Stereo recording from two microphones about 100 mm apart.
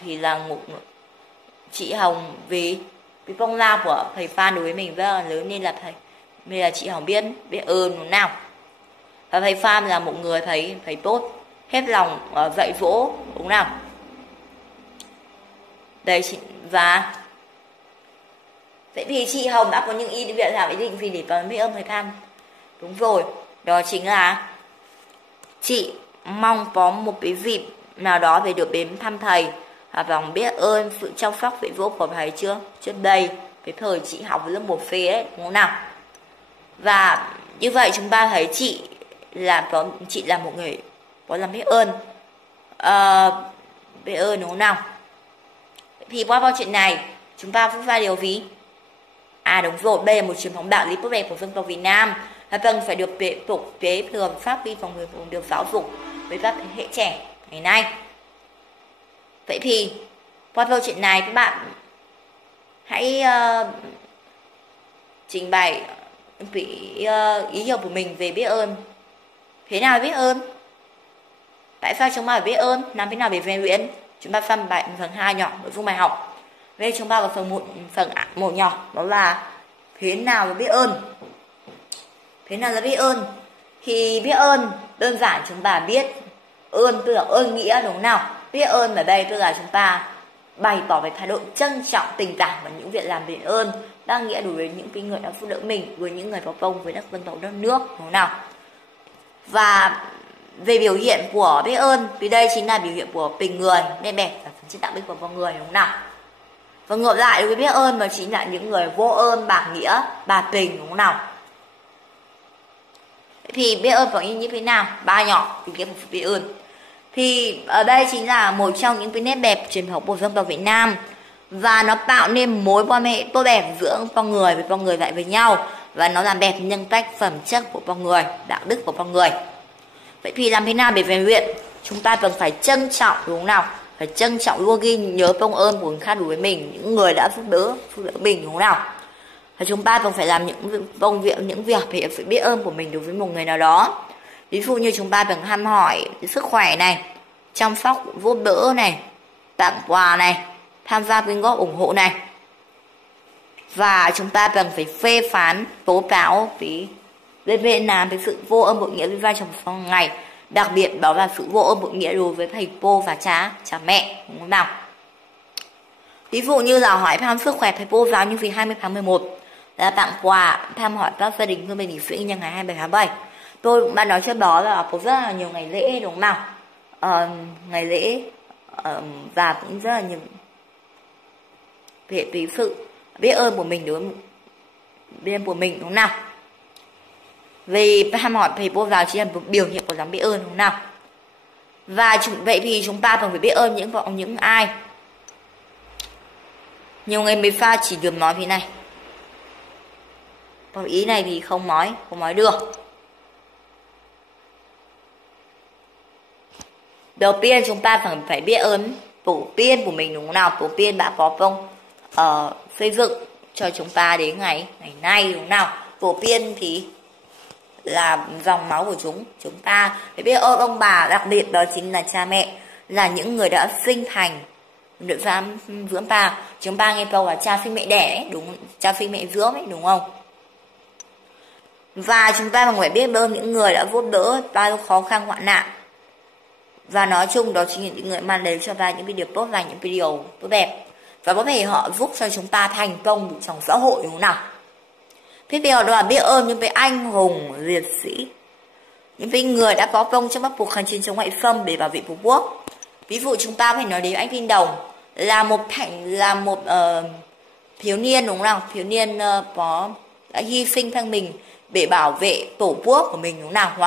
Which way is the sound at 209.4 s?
25° right (ahead or behind).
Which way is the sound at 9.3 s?
Centre (ahead or behind).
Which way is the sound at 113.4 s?
Centre (ahead or behind).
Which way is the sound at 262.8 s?
25° right (ahead or behind).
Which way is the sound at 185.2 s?
15° right (ahead or behind).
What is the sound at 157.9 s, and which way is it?
A woman's voice, 25° left (ahead or behind).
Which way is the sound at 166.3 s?
10° right (ahead or behind).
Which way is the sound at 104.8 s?
15° right (ahead or behind).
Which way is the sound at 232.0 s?
5° right (ahead or behind).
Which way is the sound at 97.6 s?
15° right (ahead or behind).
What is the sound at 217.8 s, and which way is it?
A woman's voice, 15° right (ahead or behind).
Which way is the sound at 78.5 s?
35° right (ahead or behind).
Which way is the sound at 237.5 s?
15° right (ahead or behind).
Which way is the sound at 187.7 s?
10° right (ahead or behind).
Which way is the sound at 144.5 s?
Centre (ahead or behind).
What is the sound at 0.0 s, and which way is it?
A woman's voice, 10° left (ahead or behind).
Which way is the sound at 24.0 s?
Centre (ahead or behind).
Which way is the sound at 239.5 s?
5° right (ahead or behind).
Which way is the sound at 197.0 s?
Centre (ahead or behind).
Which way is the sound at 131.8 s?
15° left (ahead or behind).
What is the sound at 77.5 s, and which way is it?
A woman's voice, centre (ahead or behind).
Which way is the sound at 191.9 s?
Centre (ahead or behind).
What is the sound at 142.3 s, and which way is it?
A woman's voice, 15° right (ahead or behind).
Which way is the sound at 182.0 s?
15° right (ahead or behind).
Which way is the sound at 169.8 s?
20° left (ahead or behind).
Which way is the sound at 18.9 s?
Centre (ahead or behind).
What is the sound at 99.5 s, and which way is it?
A woman's voice, centre (ahead or behind).